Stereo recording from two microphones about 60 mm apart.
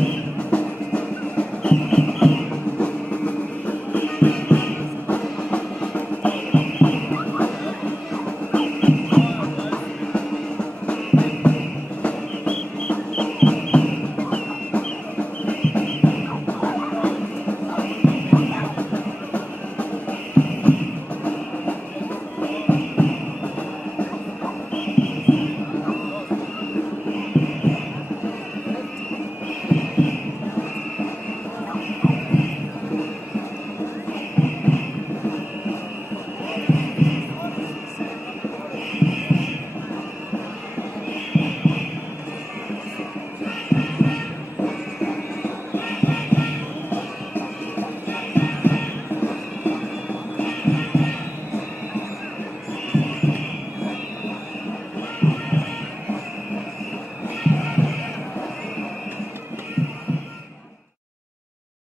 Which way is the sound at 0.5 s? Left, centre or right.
Left.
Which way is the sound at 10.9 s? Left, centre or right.
Left.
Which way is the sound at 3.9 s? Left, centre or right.
Left.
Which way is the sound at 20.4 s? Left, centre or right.
Left.